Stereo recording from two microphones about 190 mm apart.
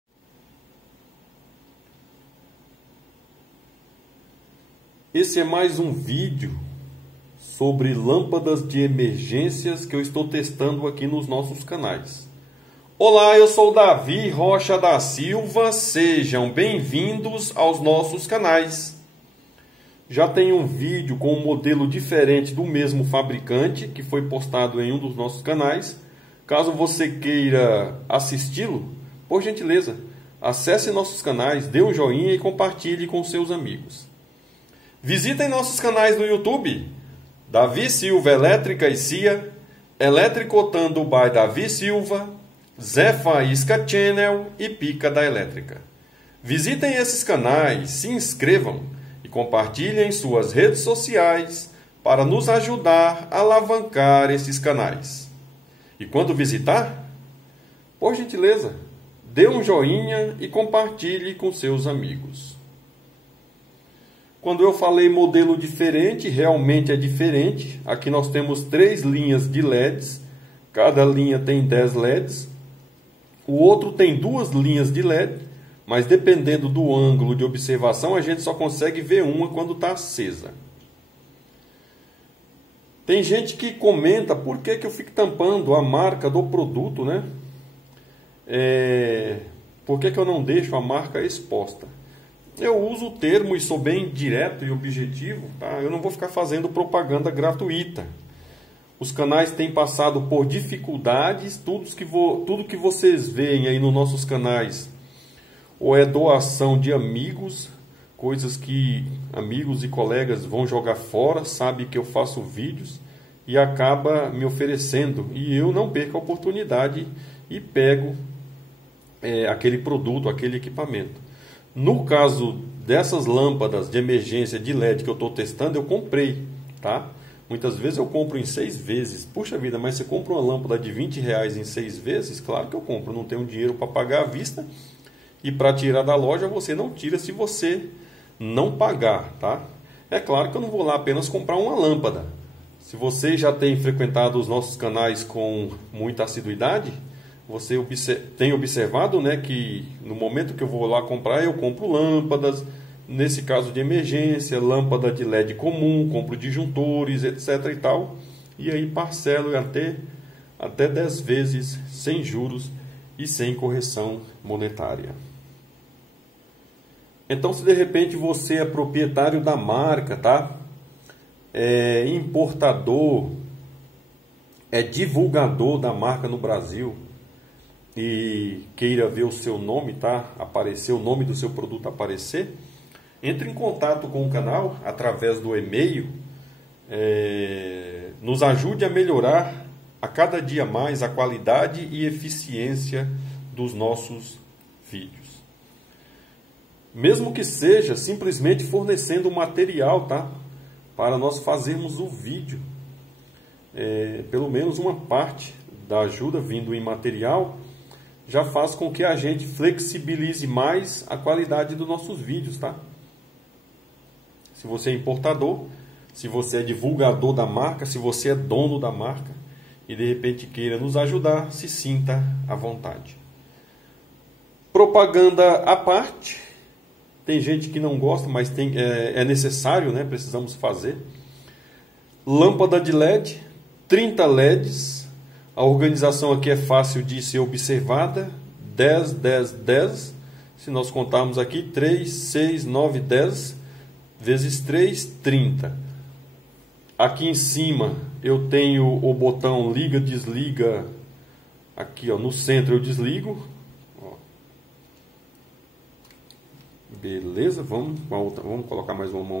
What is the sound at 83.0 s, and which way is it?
Speech, 10° right (ahead or behind).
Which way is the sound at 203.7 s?
15° right (ahead or behind).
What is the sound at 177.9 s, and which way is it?
Speech, 10° right (ahead or behind).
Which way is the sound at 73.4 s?
10° right (ahead or behind).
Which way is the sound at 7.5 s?
15° right (ahead or behind).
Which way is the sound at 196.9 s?
10° right (ahead or behind).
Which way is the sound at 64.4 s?
Centre (ahead or behind).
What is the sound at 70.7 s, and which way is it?
Speech, 10° right (ahead or behind).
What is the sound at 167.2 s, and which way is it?
Speech, 5° right (ahead or behind).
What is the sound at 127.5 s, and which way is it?
Speech, 10° right (ahead or behind).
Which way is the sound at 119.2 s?
5° right (ahead or behind).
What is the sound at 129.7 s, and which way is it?
Speech, 20° right (ahead or behind).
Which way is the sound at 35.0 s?
5° left (ahead or behind).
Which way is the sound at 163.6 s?
20° right (ahead or behind).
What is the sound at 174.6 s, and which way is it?
Speech, 15° right (ahead or behind).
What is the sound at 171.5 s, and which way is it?
Speech, 10° right (ahead or behind).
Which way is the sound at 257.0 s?
10° right (ahead or behind).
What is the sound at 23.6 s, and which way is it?
A man's voice, 5° right (ahead or behind).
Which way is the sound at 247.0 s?
10° right (ahead or behind).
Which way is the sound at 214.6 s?
10° right (ahead or behind).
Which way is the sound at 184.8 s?
5° left (ahead or behind).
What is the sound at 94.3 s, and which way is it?
A man's voice, 15° right (ahead or behind).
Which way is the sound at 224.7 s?
15° right (ahead or behind).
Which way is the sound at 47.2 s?
Centre (ahead or behind).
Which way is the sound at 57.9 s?
10° right (ahead or behind).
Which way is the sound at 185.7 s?
5° right (ahead or behind).